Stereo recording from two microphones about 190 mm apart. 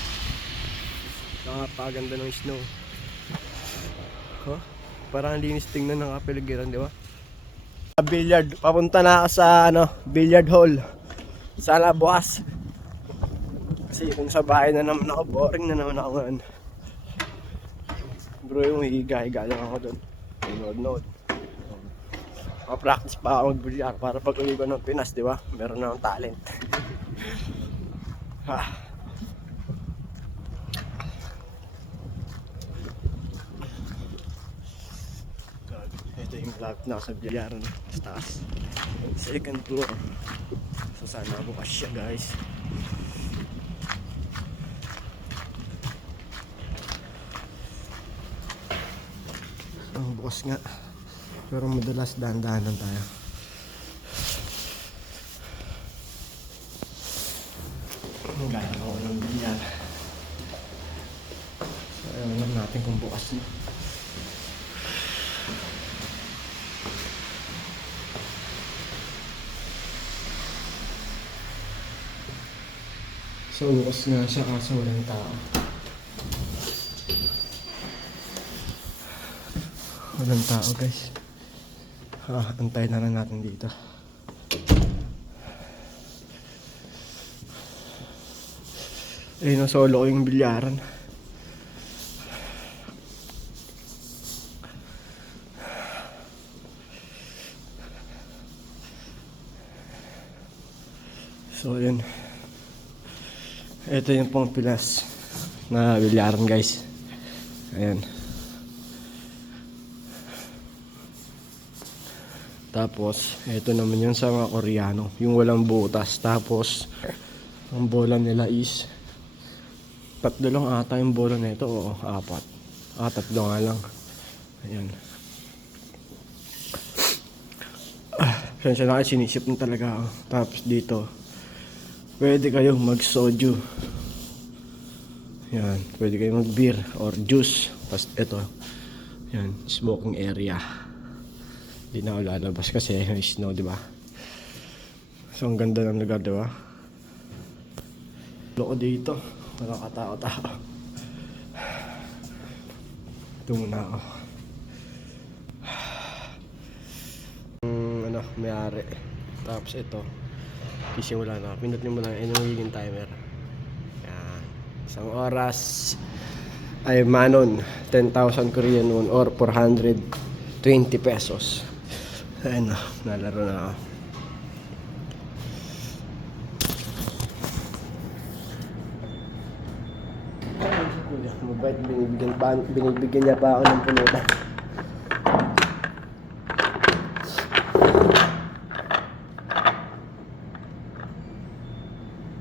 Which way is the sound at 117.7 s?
20° left (ahead or behind).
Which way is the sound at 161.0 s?
5° left (ahead or behind).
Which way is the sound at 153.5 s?
15° left (ahead or behind).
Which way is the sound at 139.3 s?
Centre (ahead or behind).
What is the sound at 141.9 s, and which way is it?
Speech, 20° left (ahead or behind).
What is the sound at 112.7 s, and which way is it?
Speech, 10° left (ahead or behind).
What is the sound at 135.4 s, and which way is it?
Speech, 10° left (ahead or behind).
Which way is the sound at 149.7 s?
10° left (ahead or behind).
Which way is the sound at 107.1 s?
10° left (ahead or behind).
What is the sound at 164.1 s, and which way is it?
Vehicle, 5° left (ahead or behind).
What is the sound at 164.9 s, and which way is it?
Speech, 10° left (ahead or behind).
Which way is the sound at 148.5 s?
5° left (ahead or behind).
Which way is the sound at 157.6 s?
5° left (ahead or behind).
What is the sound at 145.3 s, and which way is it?
Speech, 5° left (ahead or behind).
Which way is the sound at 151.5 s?
10° left (ahead or behind).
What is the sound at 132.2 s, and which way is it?
Speech, 10° left (ahead or behind).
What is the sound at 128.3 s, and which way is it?
Speech, 15° left (ahead or behind).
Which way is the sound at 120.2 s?
10° left (ahead or behind).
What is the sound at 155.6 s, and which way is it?
Gasp, 5° left (ahead or behind).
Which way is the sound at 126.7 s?
10° left (ahead or behind).